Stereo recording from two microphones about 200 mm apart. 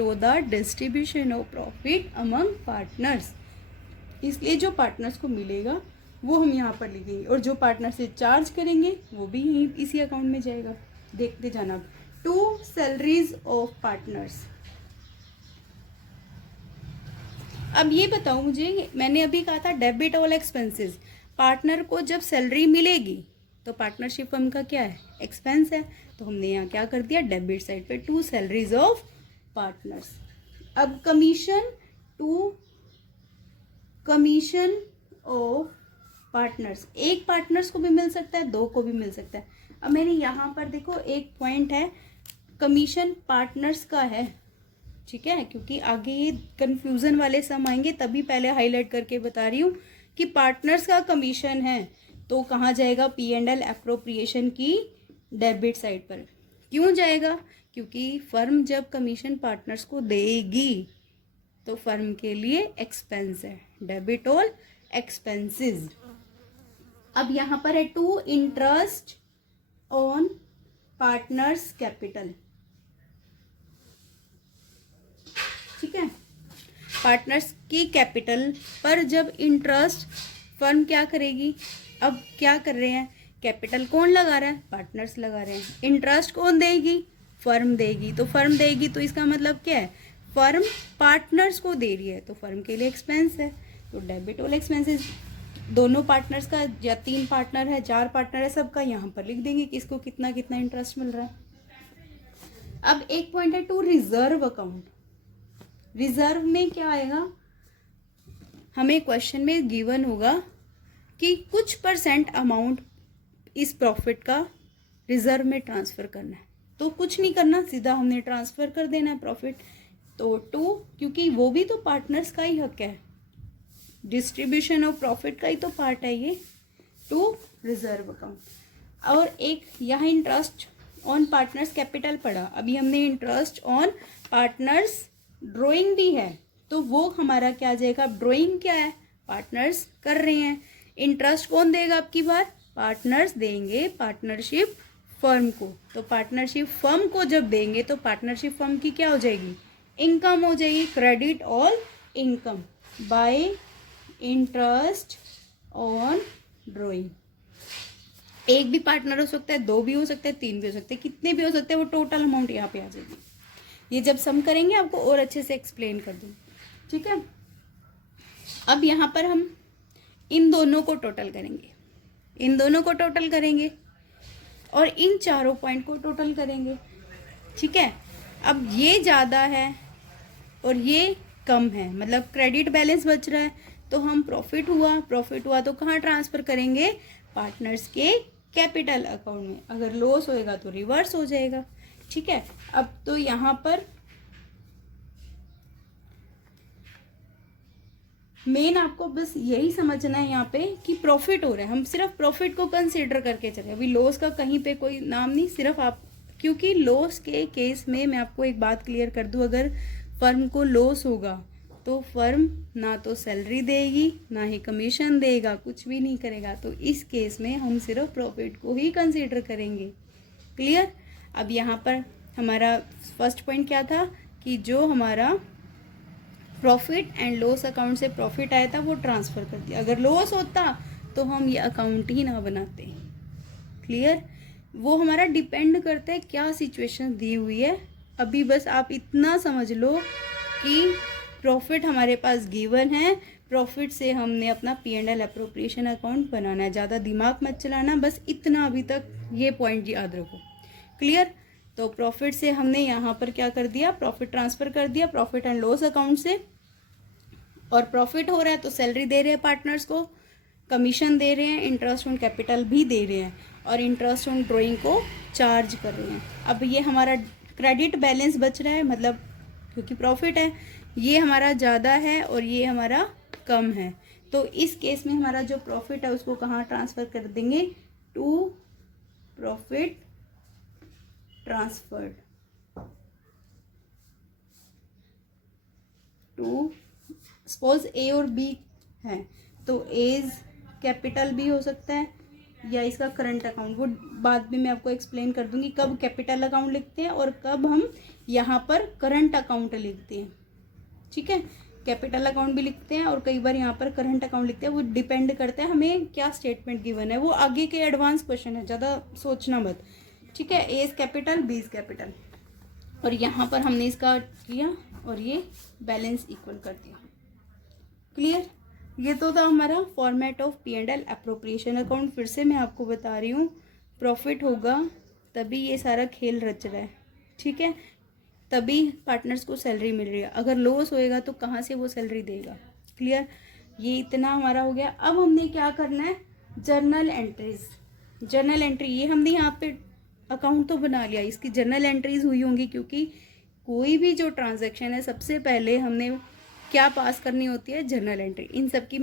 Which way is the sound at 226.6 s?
55° left (ahead or behind).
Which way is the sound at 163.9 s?
55° left (ahead or behind).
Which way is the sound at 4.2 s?
55° left (ahead or behind).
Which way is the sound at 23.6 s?
55° left (ahead or behind).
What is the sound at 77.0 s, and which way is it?
A woman's voice, 55° left (ahead or behind).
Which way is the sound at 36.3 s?
50° left (ahead or behind).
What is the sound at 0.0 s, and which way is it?
A woman's voice, 55° left (ahead or behind).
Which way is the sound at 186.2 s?
50° left (ahead or behind).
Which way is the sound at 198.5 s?
55° left (ahead or behind).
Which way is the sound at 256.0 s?
55° left (ahead or behind).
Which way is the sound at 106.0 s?
50° left (ahead or behind).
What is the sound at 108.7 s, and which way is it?
A woman's voice, 55° left (ahead or behind).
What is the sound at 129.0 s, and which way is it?
Speech, 55° left (ahead or behind).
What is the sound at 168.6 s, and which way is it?
A woman's voice, 55° left (ahead or behind).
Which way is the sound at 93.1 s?
55° left (ahead or behind).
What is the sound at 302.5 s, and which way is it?
A woman's voice, 55° left (ahead or behind).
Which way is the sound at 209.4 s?
50° left (ahead or behind).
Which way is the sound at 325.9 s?
55° left (ahead or behind).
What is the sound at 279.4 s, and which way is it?
A woman's voice, 50° left (ahead or behind).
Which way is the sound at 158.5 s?
55° left (ahead or behind).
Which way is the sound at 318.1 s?
55° left (ahead or behind).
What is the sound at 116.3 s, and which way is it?
Speech, 55° left (ahead or behind).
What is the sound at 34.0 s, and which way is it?
A woman's voice, 50° left (ahead or behind).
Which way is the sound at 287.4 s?
50° left (ahead or behind).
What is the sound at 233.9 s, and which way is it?
A woman's voice, 55° left (ahead or behind).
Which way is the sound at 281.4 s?
50° left (ahead or behind).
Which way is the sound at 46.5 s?
55° left (ahead or behind).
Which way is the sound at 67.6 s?
50° left (ahead or behind).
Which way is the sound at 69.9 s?
50° left (ahead or behind).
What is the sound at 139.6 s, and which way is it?
A woman's voice, 55° left (ahead or behind).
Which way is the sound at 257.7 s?
55° left (ahead or behind).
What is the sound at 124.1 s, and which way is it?
Speech, 55° left (ahead or behind).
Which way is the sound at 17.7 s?
55° left (ahead or behind).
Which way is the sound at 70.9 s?
50° left (ahead or behind).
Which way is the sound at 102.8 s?
50° left (ahead or behind).